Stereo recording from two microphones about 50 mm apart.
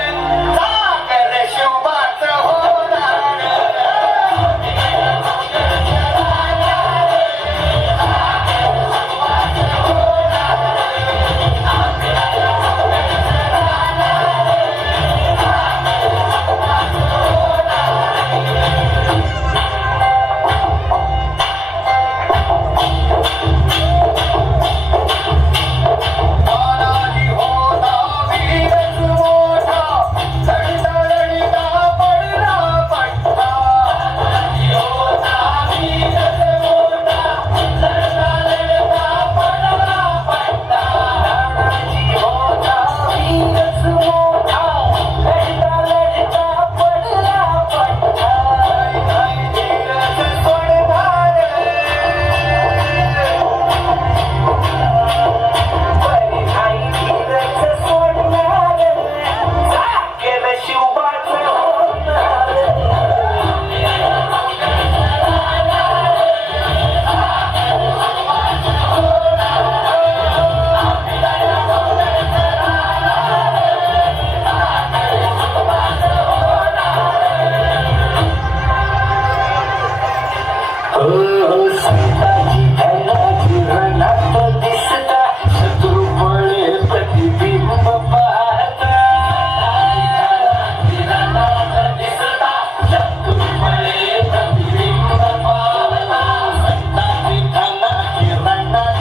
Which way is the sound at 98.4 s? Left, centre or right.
Right.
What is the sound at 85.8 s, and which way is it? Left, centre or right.
Music, centre.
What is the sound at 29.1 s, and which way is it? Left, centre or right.
Music, centre.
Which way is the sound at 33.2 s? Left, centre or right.
Centre.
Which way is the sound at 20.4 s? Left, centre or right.
Centre.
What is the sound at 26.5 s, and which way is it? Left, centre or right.
Music, centre.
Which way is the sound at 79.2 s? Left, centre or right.
Centre.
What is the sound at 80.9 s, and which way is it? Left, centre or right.
Music, centre.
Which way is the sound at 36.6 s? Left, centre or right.
Centre.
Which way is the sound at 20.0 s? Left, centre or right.
Right.